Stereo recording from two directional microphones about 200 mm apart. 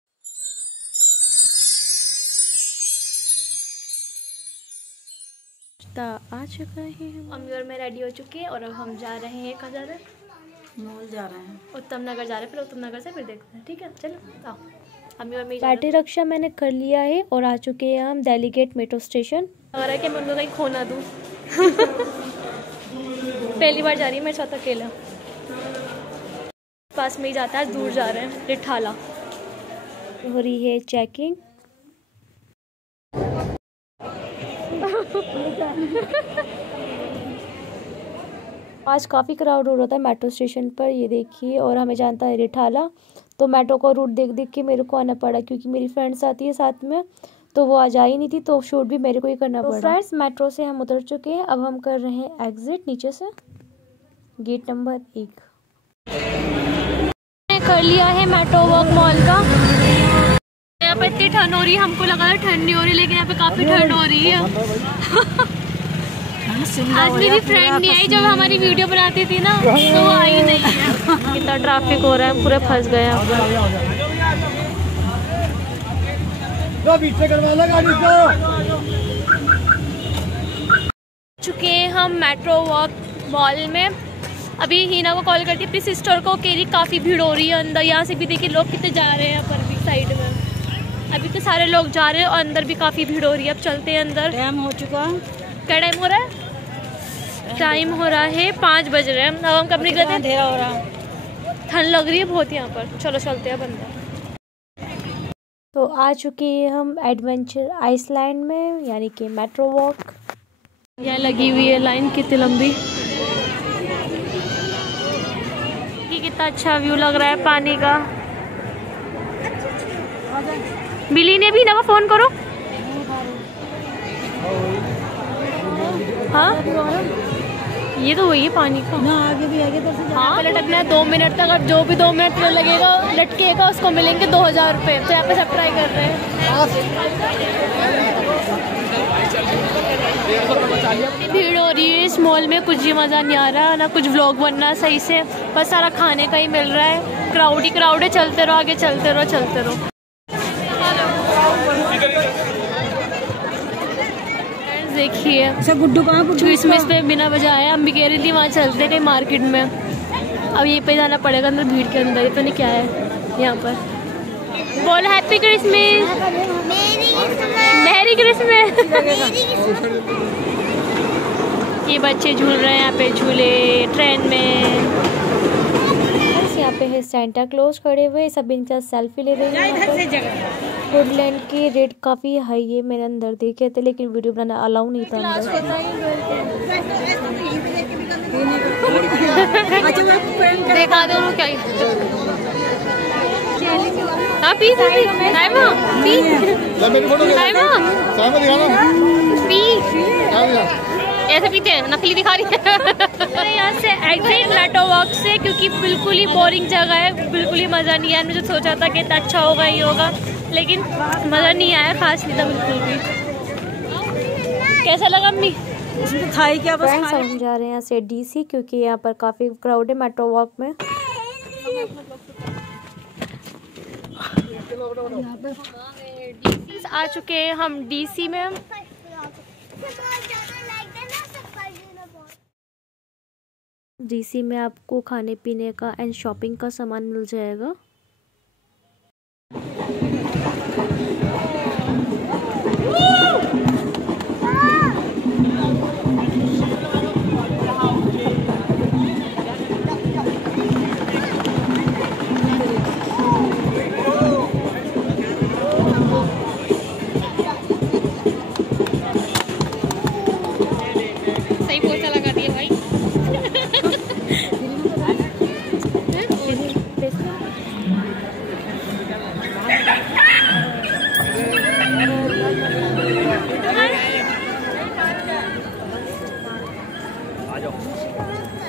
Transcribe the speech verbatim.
आ चुका है, मम्मी और मैं रेडी हो चुके हैं और अब हम जा रहे हैं। कहाँ जा रहे हैं? मॉल जा रहे हैं, उत्तम नगर जा रहे हैं, फिर उत्तम नगर से फिर देखते हैं। ठीक है चलो आओ। मम्मी और मैं बैटरी रिक्शा मैंने कर लिया है और आ चुके हैं हम दिल्ली गेट मेट्रो स्टेशन। और है कि मैं उनको कहीं खो ना दूँ पहली बार जा रही है मेरे साथ अकेला, पास में ही जाता है, दूर जा रहे हैं। रिठाला हो रही है चेकिंग। आज काफ़ी क्राउड हो रहा था मेट्रो स्टेशन पर, ये देखिए। और हमें जानता है रिठाला, तो मेट्रो का रूट देख देख के मेरे को आना पड़ा, क्योंकि मेरी फ्रेंड्स आती है साथ में, तो वो आज आई नहीं थी, तो शूट भी मेरे को ही करना पड़ा। फ्रेंड्स मेट्रो से हम उतर चुके हैं, अब हम कर रहे हैं एग्जिट नीचे से, गेट नंबर एक। कर लिया है मेट्रो वर्क मॉल का। यहाँ पे इतनी ठंड हो रही है, हमको लगा था ठंड नहीं हो रही, लेकिन यहाँ पे काफी ठंड हो रही है। आज मेरी फ्रेंड नहीं आई, जब हमारी वीडियो बनाती थी ना तो वो आई नहीं है। कितना ट्रैफिक हो रहा है, पूरे फंस गए हैं। चुके हैं हम मेट्रो वर्क मॉल में। अभी हीना को कॉल करती अपनी सिस्टर को, कह रही काफ़ी भीड़ हो रही है अंदर। यहाँ से भी देखिए लोग कितने जा रहे हैं, यहाँ पर भी साइड में अभी तो सारे लोग जा रहे हैं और अंदर भी काफ़ी भीड़ हो रही है। अब चलते हैं अंदर। टाइम हो चुका है, क्या टाइम हो रहा है? टाइम हो रहा है पाँच बज रहे हैं। अब हम कब निकलते हैं? अंधेरा हो रहा है, ठंड लग रही है बहुत यहाँ पर। चलो चलते हैं अंदर। तो आ चुके हैं हम एडवेंचर आइसलैंड में, यानी कि मेट्रो वॉक। यहाँ लगी हुई है लाइन कितनी लंबी, कितना अच्छा व्यू लग रहा है पानी का। बिली ने भी ना फोन करो। हाँ ये तो वही है पानी का ना, आगे भी आगे तो हाँ लटकना है दो मिनट तक। अब जो भी दो मिनट लगेगा लटकेगा उसको मिलेंगे दो हजार रुपये। तो यहाँ पे सब ट्राई कर रहे हैं। भीड़ हो रही है इस मॉल में, कुछ भी मज़ा नहीं आ रहा, ना कुछ व्लॉग बनना सही से, बस सारा खाने का ही मिल रहा है। क्राउड ही क्राउड है, चलते रहो आगे, चलते रहो चलते रहो। देखिए अच्छा गुड्डू कहाँ गुड्डू इसमें इस पे बिना बजाए हम भी कह रही थी वहाँ चलते कहीं मार्केट में। अब ये पे जाना पड़ेगा अंदर भीड़ के अंदर। ये तो नहीं क्या है यहाँ पर। बोल हैप्पी क्रिसमस, मैरी क्रिसमस। ये बच्चे झूल रहे हैं यहाँ पे झूले ट्रेन में। यहाँ पे है सेंटा क्लॉज खड़े हुए, सब इनका सेल्फी ले रहे हैं। वुडलैंड की रेट काफ़ी हाई है, मैंने अंदर देखे थे, लेकिन वीडियो बनाना अलाउ नहीं था अंदर। देखा दो क्या पी ऐसे पीते हैं, नकली दिखा रही है। यहाँ से एग्जिट मेट्रो वॉक से, क्योंकि बिल्कुल ही बोरिंग जगह है, बिल्कुल ही मज़ा नहीं आया। मुझे सोचा था कि इतना अच्छा होगा ही होगा, लेकिन मज़ा नहीं आया, खास नहीं था बिल्कुल भी। कैसा लगा अम्मी? खाई क्या? बस हम जा रहे हैं यहाँ से डीसी, क्योंकि यहाँ पर काफ़ी क्राउड है मेट्रो वॉक में। आ चुके हैं हम डीसी में। डीसी में आपको खाने पीने का एंड शॉपिंग का सामान मिल जाएगा।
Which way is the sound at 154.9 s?
20° left (ahead or behind).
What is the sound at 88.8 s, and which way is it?
Speech, 30° left (ahead or behind).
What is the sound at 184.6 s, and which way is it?
A woman's voice, 45° left (ahead or behind).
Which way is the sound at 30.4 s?
45° left (ahead or behind).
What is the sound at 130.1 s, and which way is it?
Speech, 10° left (ahead or behind).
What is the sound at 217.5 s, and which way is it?
Speech, 40° left (ahead or behind).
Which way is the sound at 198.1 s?
35° left (ahead or behind).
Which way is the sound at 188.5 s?
55° right (ahead or behind).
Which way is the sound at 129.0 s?
35° left (ahead or behind).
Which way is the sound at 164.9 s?
Centre (ahead or behind).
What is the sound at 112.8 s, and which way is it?
Cat, 60° right (ahead or behind).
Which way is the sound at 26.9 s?
10° right (ahead or behind).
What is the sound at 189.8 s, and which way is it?
Chatter, 60° right (ahead or behind).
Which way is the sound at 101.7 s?
5° right (ahead or behind).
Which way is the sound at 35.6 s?
25° right (ahead or behind).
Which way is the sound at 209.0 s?
5° right (ahead or behind).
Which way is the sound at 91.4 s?
Centre (ahead or behind).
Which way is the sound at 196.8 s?
30° left (ahead or behind).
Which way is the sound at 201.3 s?
Centre (ahead or behind).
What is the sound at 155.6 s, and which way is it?
A woman's voice, 60° right (ahead or behind).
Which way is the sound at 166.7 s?
15° right (ahead or behind).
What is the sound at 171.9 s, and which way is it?
Speech, centre (ahead or behind).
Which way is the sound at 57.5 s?
20° left (ahead or behind).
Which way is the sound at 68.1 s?
20° right (ahead or behind).